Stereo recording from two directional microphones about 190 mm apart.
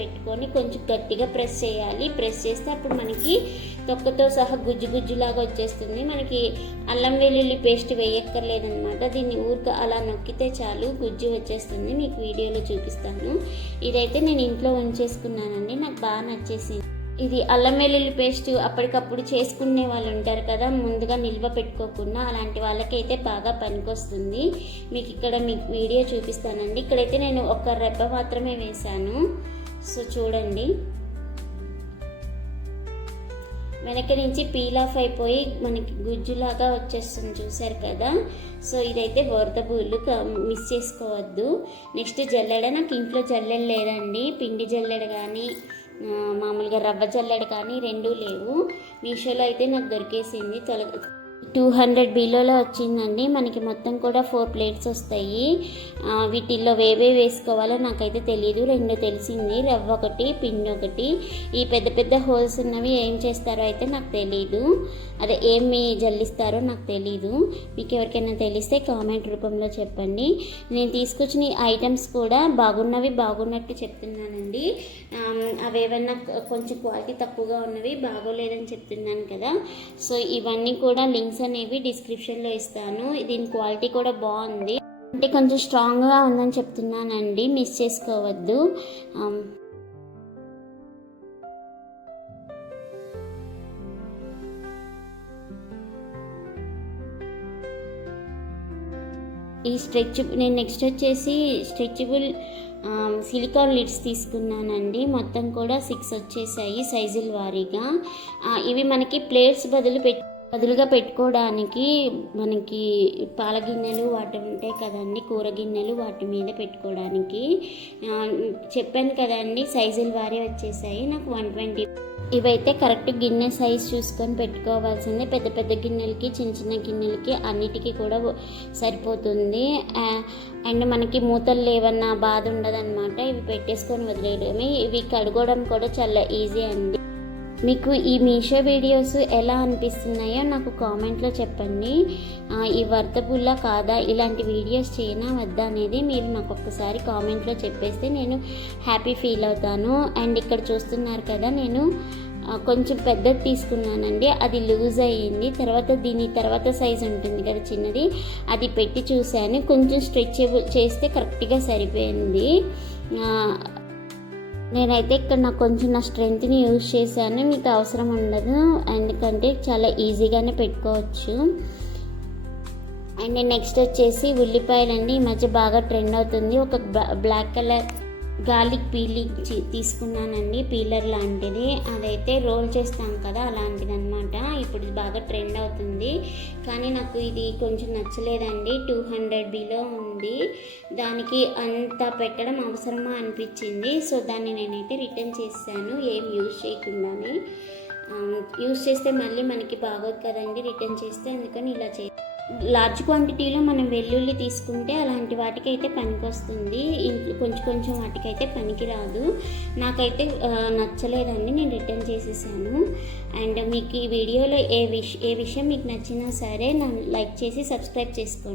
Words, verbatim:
పెట్టుకొని కొంచెం గట్టిగా ప్రెస్ చేయాలి. ప్రెస్ చేస్తే అప్పుడు మనకి తొక్కతో సహా గుజ్జు గుజ్జులాగా వచ్చేస్తుంది. మనకి అల్లం వెల్లుల్లి పేస్ట్ వేయక్కర్లేదనమాట. దీన్ని ఊరిక అలా నొక్కితే చాలు గుజ్జు వచ్చేస్తుంది. మీకు వీడియోలో చూపిస్తాను. ఇదైతే నేను ఇంట్లో ఉంచేసుకున్నానండి, నాకు బాగా నచ్చేసింది. ఇది అల్లం వెల్లుల్లి పేస్ట్ అప్పటికప్పుడు చేసుకునే వాళ్ళు ఉంటారు కదా, ముందుగా నిల్వ పెట్టుకోకుండా, అలాంటి వాళ్ళకైతే బాగా పనికొస్తుంది. మీకు ఇక్కడ మీకు వీడియో చూపిస్తానండి. ఇక్కడైతే నేను ఒక రెబ్బ మాత్రమే వేశాను. సో చూడండి, వెనక నుంచి పీల్ ఆఫ్ అయిపోయి మనకి గుజ్జులాగా వచ్చేస్తుంది, చూసారు కదా. సో ఇదైతే వరదబూలు మిస్ చేసుకోవద్దు. నెక్స్ట్ జల్లెడ, నాకు ఇంట్లో జల్లెడ లేదండి. పిండి జల్లెడ కానీ మామూలుగా రవ్వ జల్లెడ కానీ రెండూ లేవు. మీషోలో అయితే నాకు దొరికేసింది. తొల టూ హండ్రెడ్ బిలోలో వచ్చిందండి. మనకి మొత్తం కూడా ఫోర్ ప్లేట్స్ వస్తాయి. వీటిల్లో వేవే వేసుకోవాలో నాకైతే తెలియదు. రెండు తెలిసింది, రవ్వ ఒకటి పిండి ఒకటి. ఈ పెద్ద పెద్ద హోల్స్ ఉన్నవి ఏం చేస్తారో అయితే నాకు తెలీదు, అదే ఏమి జల్లిస్తారో నాకు తెలీదు. మీకు ఎవరికైనా తెలిస్తే కామెంట్ రూపంలో చెప్పండి. నేను తీసుకొచ్చిన ఐటమ్స్ కూడా బాగున్నవి బాగున్నట్టు చెప్తున్నానండి. అవేవన్నా కొంచెం క్వాలిటీ తక్కువగా ఉన్నవి బాగోలేదని చెప్తున్నాను కదా. సో ఇవన్నీ కూడా లింక్స్ అనేవి డిస్క్రిప్షన్లో ఇస్తాను. దీని క్వాలిటీ కూడా బాగుంది, అంటే కొంచెం స్ట్రాంగ్గా ఉందని చెప్తున్నానండి, మిస్ చేసుకోవద్దు. ఈ స్ట్రెచ్ నేను నెక్స్ట్ వచ్చేసి స్ట్రెచబుల్ సిలికాన్ లిడ్స్ తీసుకున్నానండి. మొత్తం కూడా సిక్స్ వచ్చేసాయి సైజుల వారీగా. ఇవి మనకి ప్లేట్స్ బదులు పెట్టి బదులుగా పెట్టుకోవడానికి మనకి పాల గిన్నెలు వాటి ఉంటాయి కదండి, కూర గిన్నెలు వాటి మీద పెట్టుకోవడానికి. చెప్పాను కదండి సైజుల వారీ వచ్చేసాయి నాకు వన్ ట్వంటీ. ఇవైతే కరెక్ట్ గిన్నె సైజ్ చూసుకొని పెట్టుకోవాల్సిందే. పెద్ద పెద్ద గిన్నెలకి చిన్న చిన్న గిన్నెలకి అన్నిటికీ కూడా సరిపోతుంది. అండ్ మనకి మూతలు లేవన్నా బాధ ఉండదన్నమాట. ఇవి పెట్టేసుకొని వదిలేయడమే. ఇవి కడుగోవడం కూడా చాలా ఈజీ అండి. మీకు ఈ మీషో వీడియోస్ ఎలా అనిపిస్తున్నాయో నాకు కామెంట్లో చెప్పండి. ఈ వర్తబుల్లా కాదా, ఇలాంటి వీడియోస్ చేయనా వద్దా అనేది మీరు నాకు ఒక్కసారి కామెంట్లో చెప్పేస్తే నేను హ్యాపీ ఫీల్ అవుతాను. అండ్ ఇక్కడ చూస్తున్నారు కదా, నేను కొంచెం పెద్దది తీసుకున్నానండి, అది లూజ్ అయ్యింది. తర్వాత దీని తర్వాత సైజు ఉంటుంది కదా చిన్నది, అది పెట్టి చూశాను. కొంచెం స్ట్రెచబుల్ చేస్తే కరెక్ట్గా సరిపోయింది. నేనైతే ఇక్కడ నాకు కొంచెం నా స్ట్రెంగ్త్ని యూజ్ చేశాను. మీకు అవసరం ఉండదు, ఎందుకంటే చాలా ఈజీగానే పెట్టుకోవచ్చు. అండ్ నెక్స్ట్ వచ్చేసి ఉల్లిపాయలు అండి. ఈ మధ్య బాగా ట్రెండ్ అవుతుంది. ఒక బ్లాక్ కలర్ గార్లిక్ పీలింగ్ తీసుకున్నానండి, పీలర్ లాంటిది. అదైతే రోల్ చేస్తాం కదా అలాంటిది అనమాట. ఇప్పుడు బాగా ట్రెండ్ అవుతుంది, కానీ నాకు ఇది కొంచెం నచ్చలేదండి. టూ హండ్రెడ్ బిలో ఉంది, దానికి అంత పెట్టడం అవసరమా అనిపించింది. సో దాన్ని నేనైతే రిటర్న్ చేశాను, ఏం యూజ్ చేయకుండానే. యూజ్ చేస్తే మళ్ళీ మనకి బాగోదు కదండి రిటర్న్ చేస్తే, అందుకని ఇలా చే లార్జ్ క్వాంటిటీలో మనం వెల్లుల్లి తీసుకుంటే అలాంటి వాటికి అయితే పనికి వస్తుంది. కొంచెం కొంచెం వాటికైతే పనికి రాదు. నాకైతే నచ్చలేదండి, నేను రిటర్న్ చేసేసాను. అండ్ మీకు ఈ వీడియోలో ఏ విష ఏ విషయం మీకు నచ్చినా సరే నన్ను లైక్ చేసి సబ్స్క్రైబ్ చేసుకోండి.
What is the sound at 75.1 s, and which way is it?
A woman's voice, 40° left (ahead or behind).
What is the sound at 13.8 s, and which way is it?
Speech, 30° left (ahead or behind).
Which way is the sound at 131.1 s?
25° left (ahead or behind).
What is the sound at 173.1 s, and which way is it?
A woman's voice, 25° left (ahead or behind).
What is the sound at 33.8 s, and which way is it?
Speech, 35° left (ahead or behind).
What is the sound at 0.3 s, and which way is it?
Speech, 35° left (ahead or behind).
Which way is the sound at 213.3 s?
35° left (ahead or behind).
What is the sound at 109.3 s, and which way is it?
A woman's voice, 30° left (ahead or behind).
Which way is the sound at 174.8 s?
25° left (ahead or behind).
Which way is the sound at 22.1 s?
35° left (ahead or behind).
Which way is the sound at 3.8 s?
35° left (ahead or behind).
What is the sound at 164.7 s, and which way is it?
A woman's voice, 30° left (ahead or behind).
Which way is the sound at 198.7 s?
40° left (ahead or behind).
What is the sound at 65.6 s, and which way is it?
A woman's voice, 30° left (ahead or behind).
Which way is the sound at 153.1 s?
25° left (ahead or behind).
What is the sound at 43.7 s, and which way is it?
A woman's voice, 35° left (ahead or behind).